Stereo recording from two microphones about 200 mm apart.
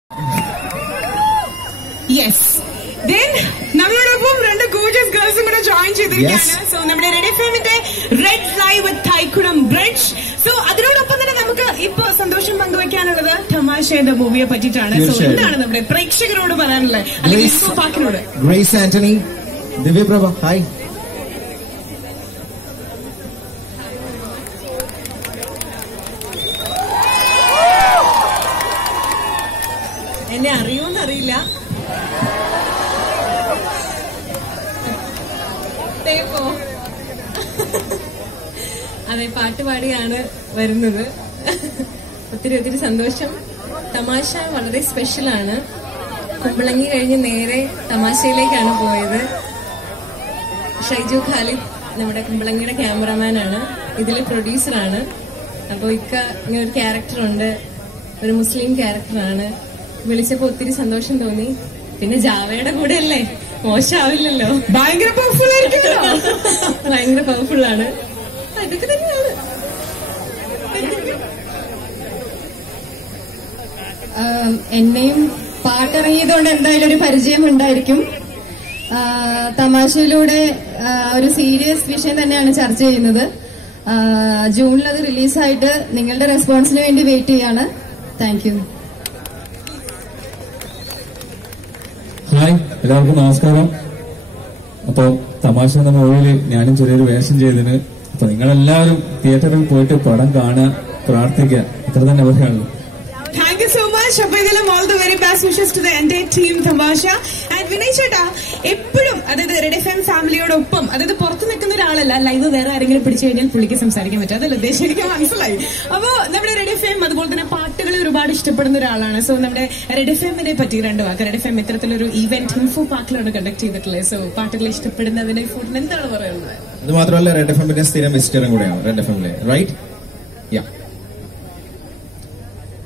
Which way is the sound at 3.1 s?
35° right (ahead or behind).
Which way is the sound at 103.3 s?
35° right (ahead or behind).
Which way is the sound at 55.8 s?
35° right (ahead or behind).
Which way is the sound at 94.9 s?
30° right (ahead or behind).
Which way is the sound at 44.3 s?
35° right (ahead or behind).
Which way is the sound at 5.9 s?
35° right (ahead or behind).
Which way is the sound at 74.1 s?
30° right (ahead or behind).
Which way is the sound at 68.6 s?
30° right (ahead or behind).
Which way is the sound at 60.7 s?
35° right (ahead or behind).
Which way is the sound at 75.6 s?
30° right (ahead or behind).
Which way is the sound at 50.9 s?
35° right (ahead or behind).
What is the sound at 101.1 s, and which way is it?
A man's voice, 35° right (ahead or behind).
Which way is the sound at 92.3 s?
35° right (ahead or behind).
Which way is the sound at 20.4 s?
35° right (ahead or behind).